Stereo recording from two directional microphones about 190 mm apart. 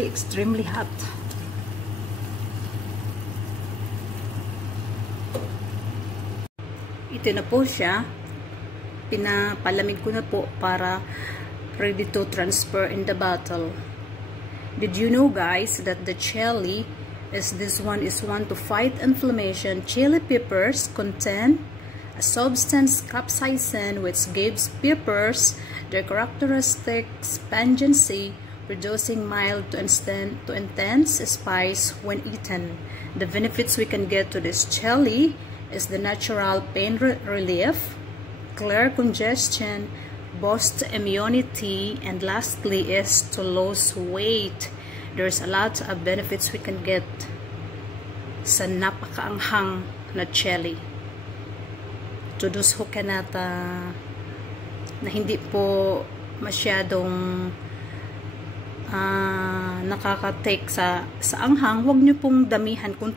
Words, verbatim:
extremely hot. Ito na po siya. Pinapalamig ko na po para ready to transfer in the bottle. Did you know, guys, that the chili is this one is one to fight inflammation? Chili peppers contain a substance capsaicin which gives peppers their characteristic pungency, producing mild to instant to intense spice when eaten. The benefits we can get to this chili is the natural pain re relief, clear congestion, boost immunity, and lastly is to lose weight. There's a lot of benefits we can get sa napakaanghang na chili. To those who cannot uh, na hindi po masyadong uh, nakaka-take sa, sa anghang, huwag nyo pong damihan. Kung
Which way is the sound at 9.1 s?
15° left (ahead or behind).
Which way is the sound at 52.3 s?
5° left (ahead or behind).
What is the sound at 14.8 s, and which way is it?
A woman's voice, 10° left (ahead or behind).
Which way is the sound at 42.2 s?
5° left (ahead or behind).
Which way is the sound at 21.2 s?
15° left (ahead or behind).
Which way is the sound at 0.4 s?
5° right (ahead or behind).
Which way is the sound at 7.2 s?
10° left (ahead or behind).